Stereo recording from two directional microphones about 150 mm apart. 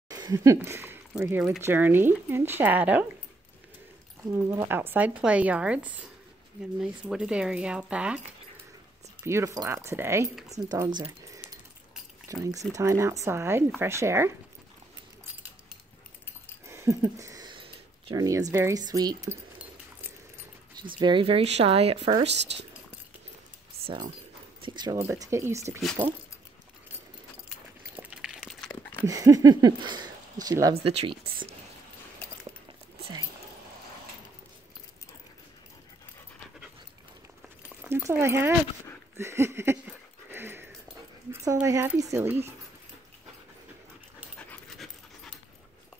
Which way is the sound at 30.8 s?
40° right (ahead or behind).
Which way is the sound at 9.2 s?
20° right (ahead or behind).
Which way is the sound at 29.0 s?
25° right (ahead or behind).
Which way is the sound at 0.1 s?
25° right (ahead or behind).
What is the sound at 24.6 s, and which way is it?
Speech, 30° right (ahead or behind).